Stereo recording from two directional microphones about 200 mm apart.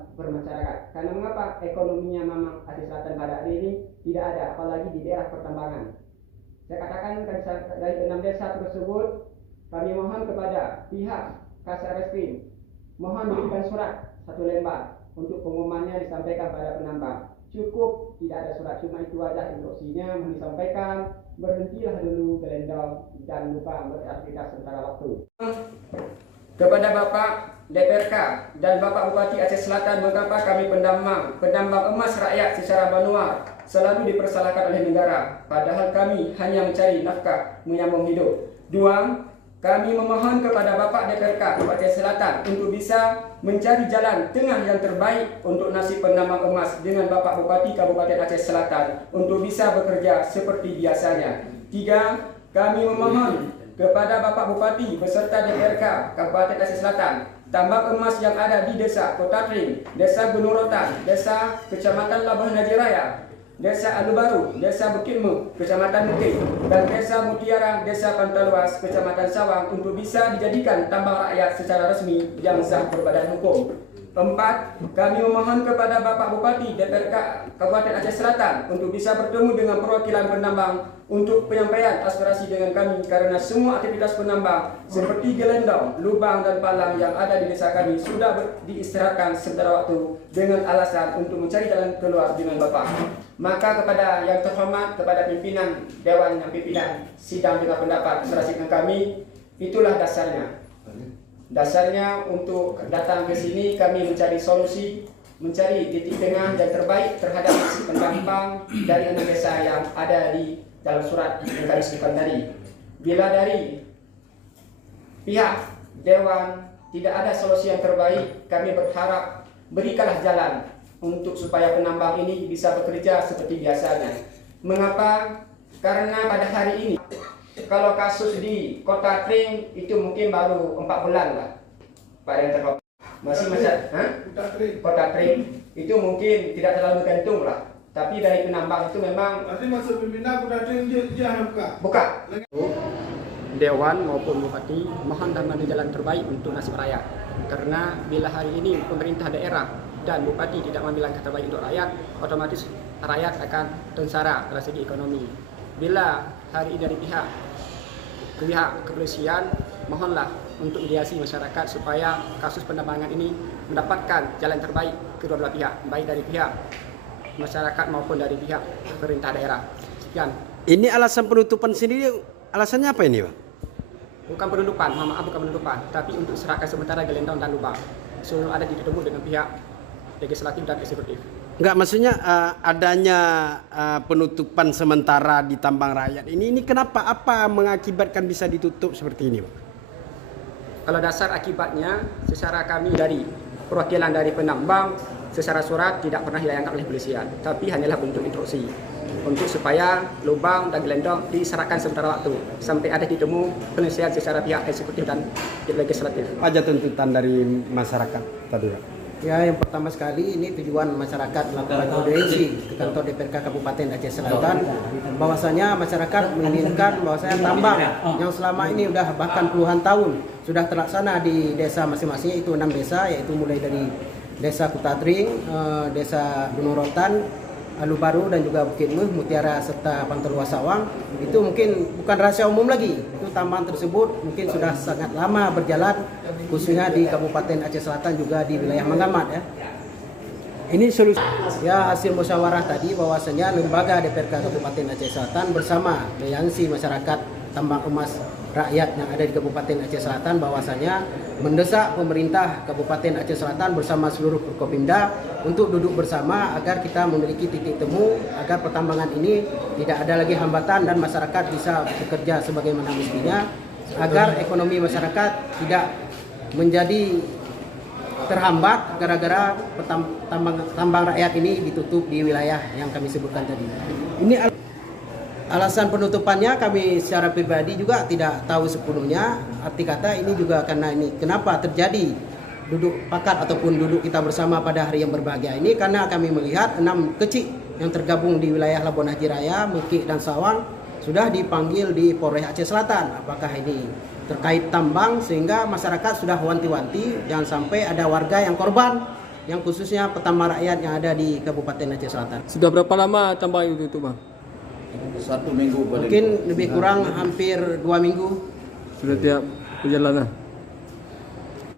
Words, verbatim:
bermasyarakat. Karena mengapa ekonominya Mamang Aceh Selatan pada hari ini tidak ada, apalagi di daerah pertambangan. Saya katakan dari enam desa tersebut, kami mohon kepada pihak Kasarreskrim, mohon diberikan surat satu lembar untuk pengumumannya disampaikan pada penambang. Cukup tidak ada surat, cuma itu aja instruksinya, mohon disampaikan, berhentilah dulu gelendong dan lupa beraktivitas sementara waktu. Kepada Bapak D P R K dan Bapak Bupati Aceh Selatan, mengapa kami pendambang, pendambang emas rakyat secara manual selalu dipersalahkan oleh negara, padahal kami hanya mencari nafkah menyambung hidup. Dua, kami memohon kepada Bapak D P R K Aceh Selatan untuk bisa mencari jalan tengah yang terbaik untuk nasib pendambang emas dengan Bapak Bupati Kabupaten Aceh Selatan untuk bisa bekerja seperti biasanya. Tiga, kami memohon kepada Bapak Bupati beserta D P R K Kabupaten Aceh Selatan, tambang emas yang ada di Desa Kota Tring, Desa Gunung Rotan, Desa Kecamatan Labah Najiraya, Desa Alubaru, Desa Bukitmu, Kecamatan Bukit, dan Desa Mutiara, Desa Pantaluas, Kecamatan Sawang untuk bisa dijadikan tambang rakyat secara resmi yang sah berbadan hukum. Empat, kami memohon kepada Bapak Bupati D P R K Kabupaten Aceh Selatan untuk bisa bertemu dengan perwakilan penambang untuk penyampaian aspirasi dengan kami, karena semua aktivitas penambang seperti gelendong, lubang, dan palang yang ada di desa kami sudah diistirahatkan sementara waktu dengan alasan untuk mencari jalan keluar dengan Bapak. Maka kepada yang terhormat, kepada pimpinan Dewan yang pimpinan sidang dengan pendapat aspirasi dengan kami, itulah dasarnya. Dasarnya untuk datang ke sini kami mencari solusi, mencari titik tengah yang terbaik terhadap nasib pendambang dari enam desa yang ada di dalam surat yang kami sebutkan tadi. Bila dari pihak Dewan tidak ada solusi yang terbaik, kami berharap berikanlah jalan untuk supaya penambang ini bisa bekerja seperti biasanya. Mengapa? Karena pada hari ini kalau kasus di Kota Tring itu mungkin baru empat bulan lah, Pak yang terhormat. Masih macam Kota Tring itu mungkin tidak terlalu gantung lah. Tapi dari penambang itu memang. Nanti masuk pimpinan Kota Tring dia dia buka. Buka. Dewan maupun Bupati mohon dan mencari jalan terbaik untuk nasib rakyat. Karena bila hari ini pemerintah daerah dan Bupati tidak mengambil langkah terbaik untuk rakyat, otomatis rakyat akan tersara dari segi ekonomi. Bila hari ini dari pihak pihak kepolisian, mohonlah untuk mediasi masyarakat supaya kasus penambangan ini mendapatkan jalan terbaik kedua belah pihak, baik dari pihak masyarakat maupun dari pihak pemerintah daerah. Sekian. Ini alasan penutupan sendiri, alasannya apa ini, Pak? Bukan penutupan, maaf bukan penutupan, tapi untuk serahkan sementara Gelendong dan Lubang. Sebelum ada ditemu dengan pihak legislatif dan eksekutif. Enggak, maksudnya uh, adanya uh, penutupan sementara di tambang rakyat ini, ini kenapa? Apa mengakibatkan bisa ditutup seperti ini, Pak? Kalau dasar akibatnya, secara kami dari perwakilan dari penambang, secara surat tidak pernah dilayangkan oleh kepolisian, tapi hanyalah bentuk instruksi untuk supaya Lubang dan Gelendong diserahkan sementara waktu sampai ada ditemu penyelesaian secara pihak eksekutif dan legislatif. Apa aja tuntutan dari masyarakat tadi, Pak? Ya, yang pertama sekali ini tujuan masyarakat melakukan audiensi ke kantor D P R K Kabupaten Aceh Selatan, bahwasanya masyarakat menginginkan bahwasanya tambang yang selama ini sudah bahkan puluhan tahun sudah terlaksana di desa masing-masing, itu enam desa, yaitu mulai dari Desa Kutatring, Desa Gunung Rotan, Alu Baru dan juga Bukit Muh, Mutiara serta Pantai Luas Sawang. Itu mungkin bukan rahasia umum lagi. Itu tambang tersebut mungkin sudah sangat lama berjalan, khususnya di Kabupaten Aceh Selatan juga di wilayah Manggamat ya. Ini solusi ya hasil musyawarah tadi bahwasanya lembaga D P R K Kabupaten Aceh Selatan bersama aliansi masyarakat tambang emas rakyat yang ada di Kabupaten Aceh Selatan bahwasanya mendesak pemerintah Kabupaten Aceh Selatan bersama seluruh Forkopimda untuk duduk bersama agar kita memiliki titik temu agar pertambangan ini tidak ada lagi hambatan dan masyarakat bisa bekerja sebagaimana mestinya, agar ekonomi masyarakat tidak menjadi terhambat gara-gara tambang, tambang rakyat ini ditutup di wilayah yang kami sebutkan tadi. Ini al alasan penutupannya kami secara pribadi juga tidak tahu sepenuhnya. Arti kata ini juga karena ini kenapa terjadi duduk pakat ataupun duduk kita bersama pada hari yang berbahagia ini, karena kami melihat enam kecil yang tergabung di wilayah Labuan Haji Raya, Mekik dan Sawang sudah dipanggil di Polres Aceh Selatan. Apakah ini terkait tambang, sehingga masyarakat sudah wanti-wanti jangan sampai ada warga yang korban, yang khususnya petambang rakyat yang ada di Kabupaten Aceh Selatan. Sudah berapa lama tambang itu tuh, Bang? Satu minggu. Mungkin lebih kurang hampir dua minggu. Sudah tiap perjalanan.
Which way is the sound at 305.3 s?
20° right (ahead or behind).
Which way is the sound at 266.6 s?
5° left (ahead or behind).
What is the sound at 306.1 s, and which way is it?
Speech, 5° right (ahead or behind).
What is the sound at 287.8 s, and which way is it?
Speech, 5° right (ahead or behind).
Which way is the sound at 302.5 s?
20° left (ahead or behind).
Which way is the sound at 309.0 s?
15° left (ahead or behind).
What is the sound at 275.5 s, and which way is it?
A woman's voice, centre (ahead or behind).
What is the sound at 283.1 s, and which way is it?
A woman's voice, 5° right (ahead or behind).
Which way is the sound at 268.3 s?
Centre (ahead or behind).